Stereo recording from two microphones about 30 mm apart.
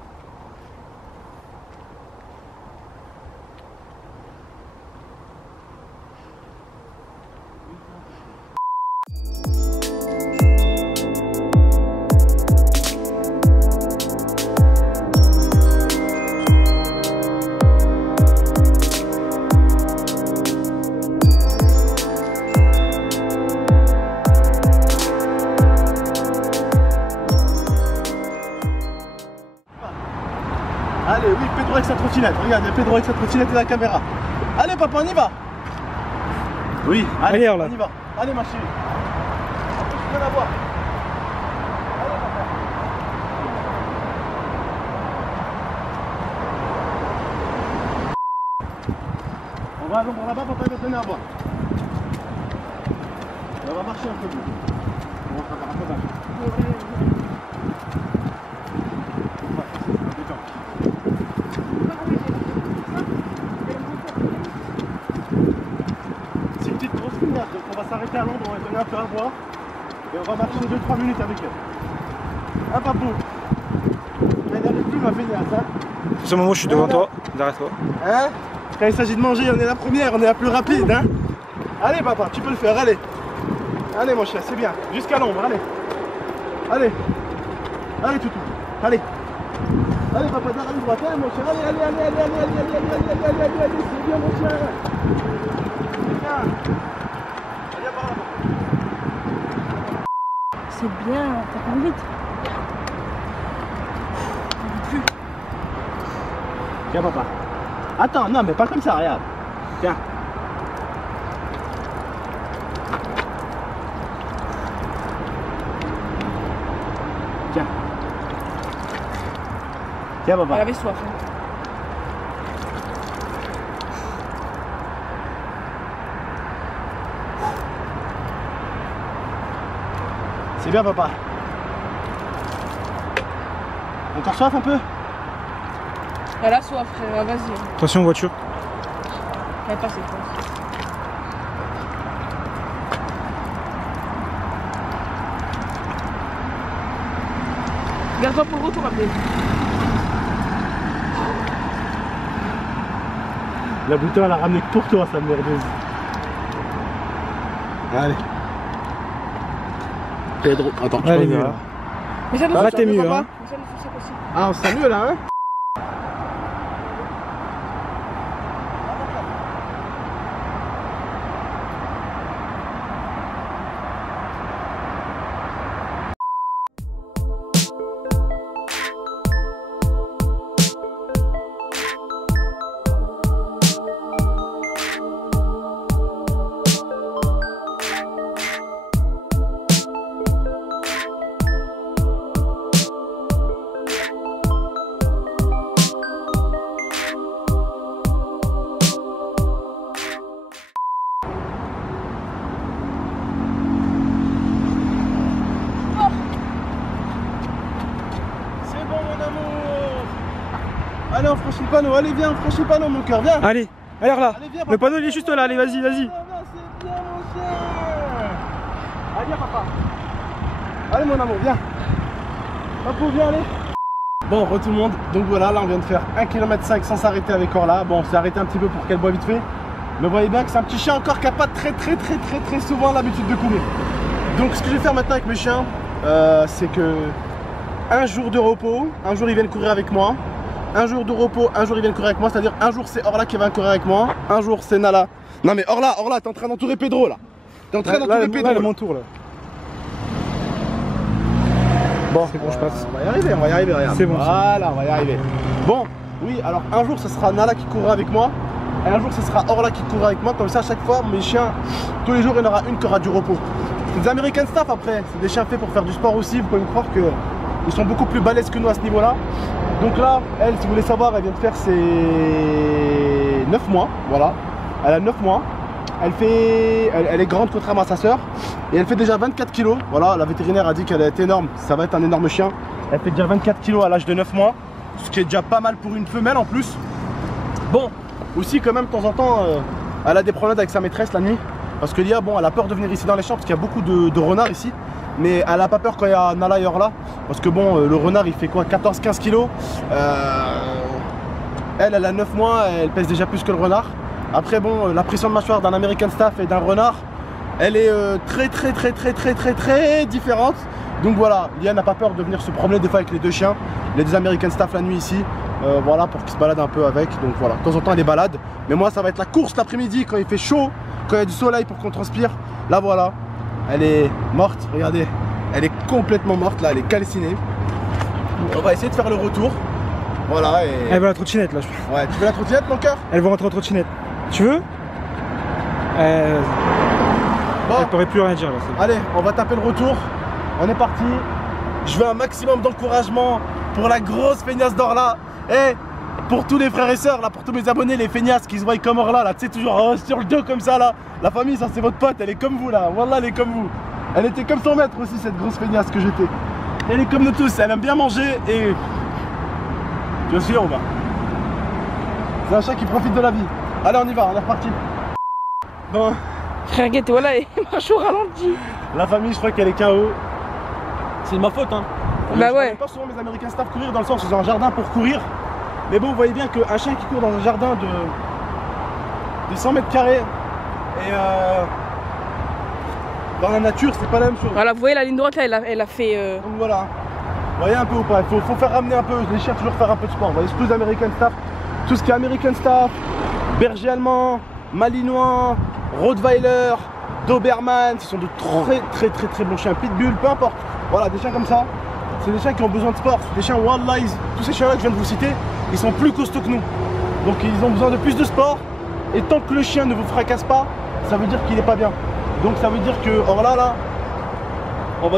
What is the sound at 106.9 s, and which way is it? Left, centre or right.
Speech, centre.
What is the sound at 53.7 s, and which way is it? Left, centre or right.
Speech, centre.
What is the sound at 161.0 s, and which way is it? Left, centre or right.
Speech, centre.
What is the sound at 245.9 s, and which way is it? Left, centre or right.
Speech, right.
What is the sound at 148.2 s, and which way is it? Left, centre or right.
Speech, right.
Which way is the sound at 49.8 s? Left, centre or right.
Centre.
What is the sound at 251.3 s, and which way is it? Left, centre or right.
Vehicle, right.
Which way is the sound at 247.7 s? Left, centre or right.
Right.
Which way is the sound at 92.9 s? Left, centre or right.
Centre.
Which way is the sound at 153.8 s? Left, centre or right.
Centre.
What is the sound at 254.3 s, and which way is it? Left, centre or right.
Speech, right.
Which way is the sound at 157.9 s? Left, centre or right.
Centre.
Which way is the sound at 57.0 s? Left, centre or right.
Right.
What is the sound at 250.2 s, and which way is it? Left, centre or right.
Vehicle, left.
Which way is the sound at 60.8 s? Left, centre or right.
Centre.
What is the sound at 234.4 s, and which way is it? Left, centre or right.
Speech, centre.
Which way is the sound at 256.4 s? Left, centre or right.
Centre.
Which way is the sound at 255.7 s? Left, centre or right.
Right.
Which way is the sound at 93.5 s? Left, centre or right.
Right.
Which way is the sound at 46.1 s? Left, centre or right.
Centre.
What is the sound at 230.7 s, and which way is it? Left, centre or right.
Speech, centre.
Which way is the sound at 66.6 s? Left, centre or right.
Centre.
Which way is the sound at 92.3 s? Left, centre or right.
Centre.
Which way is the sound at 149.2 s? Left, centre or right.
Centre.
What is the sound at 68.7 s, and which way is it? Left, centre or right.
Speech, centre.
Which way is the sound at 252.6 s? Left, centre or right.
Right.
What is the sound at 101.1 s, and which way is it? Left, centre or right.
Speech, centre.